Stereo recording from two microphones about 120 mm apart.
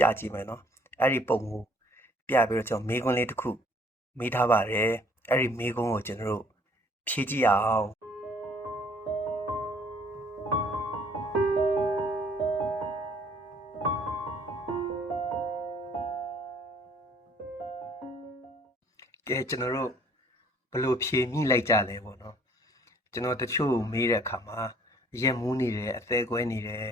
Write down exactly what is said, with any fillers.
ပြကြည့်မယ်နော်အဲ့ဒီပုံကိုပြပြီးတော့ကျွန်တော်မေးခွန်းလေးတစ်ခုမေးထားပါတယ်အဲ့ဒီမေးခွန်းကိုကျွန်တော်တို့ဖြေကြည့်အောင်ကဲကျွန်တော်တို့ဘယ်လိုဖြေမိလိုက်ကြလဲပေါ့နော်ကျွန်တော်တချို့မေးတဲ့အခါမှာရက်မူးနေတယ်အသေးကွဲနေတယ်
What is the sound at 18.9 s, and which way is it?
Speech, 25° left (ahead or behind).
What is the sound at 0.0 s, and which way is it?
Speech, 20° left (ahead or behind).